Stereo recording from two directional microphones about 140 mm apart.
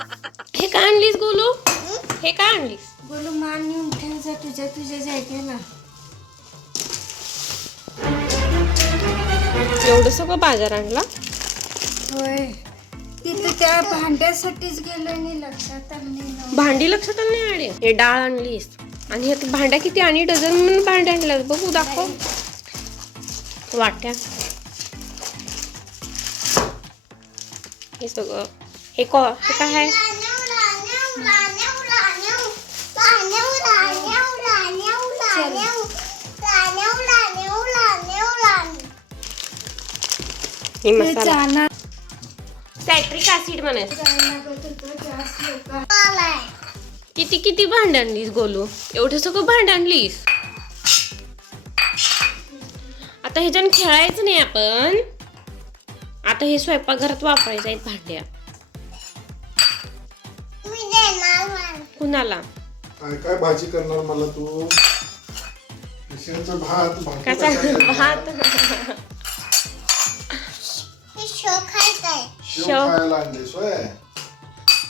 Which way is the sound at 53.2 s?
40° right (ahead or behind).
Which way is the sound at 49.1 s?
30° right (ahead or behind).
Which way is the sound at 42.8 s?
5° right (ahead or behind).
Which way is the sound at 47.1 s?
15° right (ahead or behind).